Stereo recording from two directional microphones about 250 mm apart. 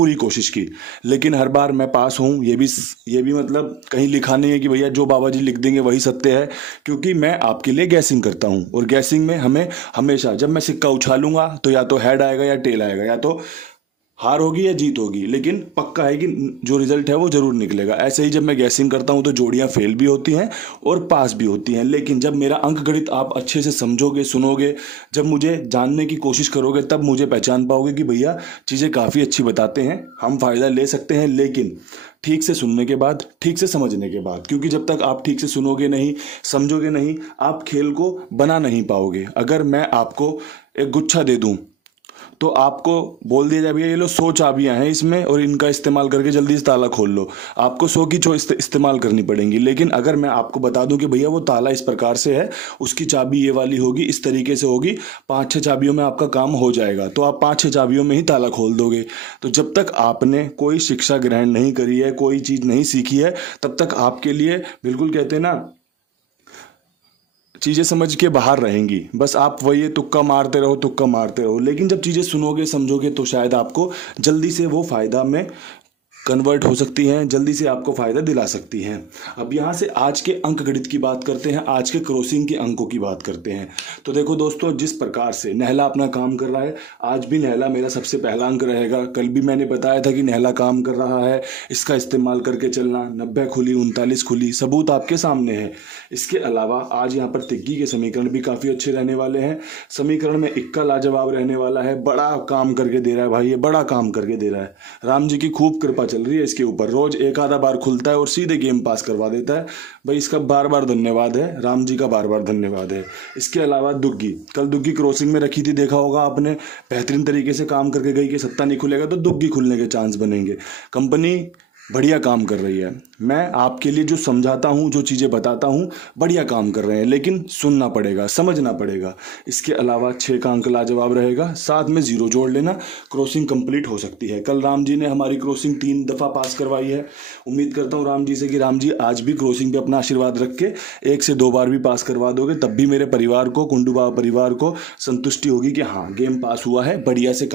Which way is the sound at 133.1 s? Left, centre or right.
Right.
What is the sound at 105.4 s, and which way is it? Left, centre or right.
Speech, right.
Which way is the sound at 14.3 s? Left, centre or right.
Right.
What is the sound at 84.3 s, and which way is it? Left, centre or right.
A man's voice, right.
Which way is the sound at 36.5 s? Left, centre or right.
Right.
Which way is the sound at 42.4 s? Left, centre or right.
Right.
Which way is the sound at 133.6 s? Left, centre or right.
Right.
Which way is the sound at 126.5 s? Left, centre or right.
Right.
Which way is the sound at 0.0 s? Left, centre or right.
Right.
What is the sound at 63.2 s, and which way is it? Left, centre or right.
Speech, right.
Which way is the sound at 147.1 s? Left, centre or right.
Right.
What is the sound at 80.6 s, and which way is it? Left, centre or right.
Speech, right.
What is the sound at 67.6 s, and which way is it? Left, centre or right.
Speech, right.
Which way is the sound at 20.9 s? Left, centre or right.
Right.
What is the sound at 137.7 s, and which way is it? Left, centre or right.
Speech, right.